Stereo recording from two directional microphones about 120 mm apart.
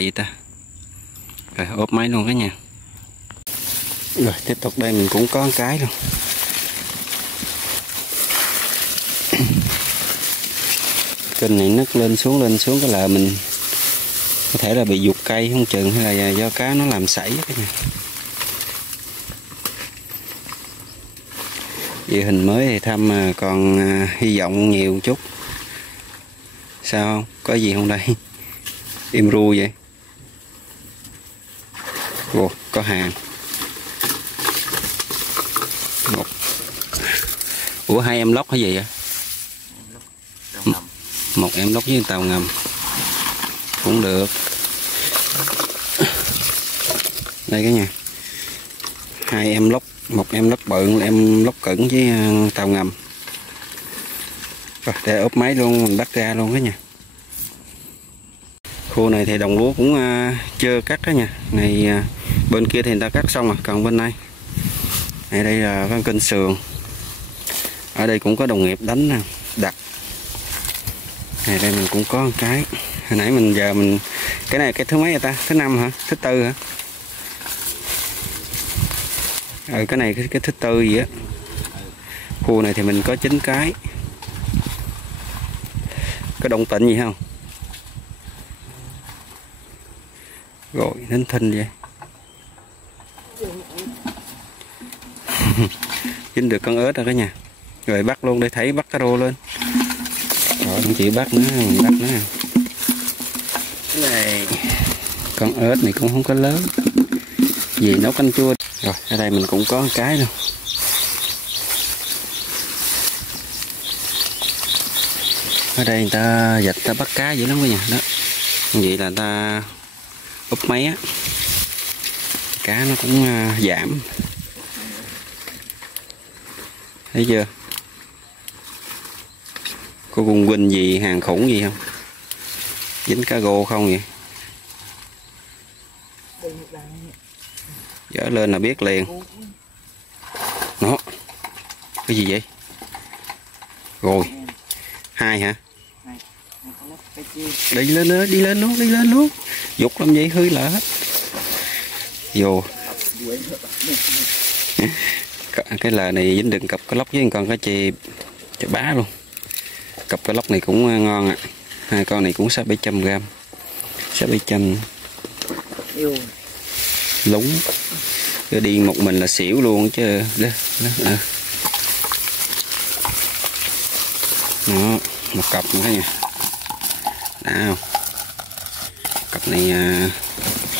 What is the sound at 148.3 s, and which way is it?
Speech, 20° right (ahead or behind).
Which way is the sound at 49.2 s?
15° right (ahead or behind).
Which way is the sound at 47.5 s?
20° right (ahead or behind).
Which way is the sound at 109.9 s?
25° right (ahead or behind).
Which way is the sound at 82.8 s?
10° right (ahead or behind).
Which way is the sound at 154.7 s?
30° right (ahead or behind).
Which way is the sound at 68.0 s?
25° right (ahead or behind).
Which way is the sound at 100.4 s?
35° right (ahead or behind).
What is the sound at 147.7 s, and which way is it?
Speech, 20° right (ahead or behind).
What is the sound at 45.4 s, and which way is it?
Wild animals, 25° right (ahead or behind).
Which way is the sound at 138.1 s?
30° right (ahead or behind).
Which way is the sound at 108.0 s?
15° right (ahead or behind).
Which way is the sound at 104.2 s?
30° right (ahead or behind).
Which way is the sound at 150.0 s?
25° right (ahead or behind).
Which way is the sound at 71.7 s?
10° left (ahead or behind).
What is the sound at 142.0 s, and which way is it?
Speech, 30° right (ahead or behind).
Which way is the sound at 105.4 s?
35° right (ahead or behind).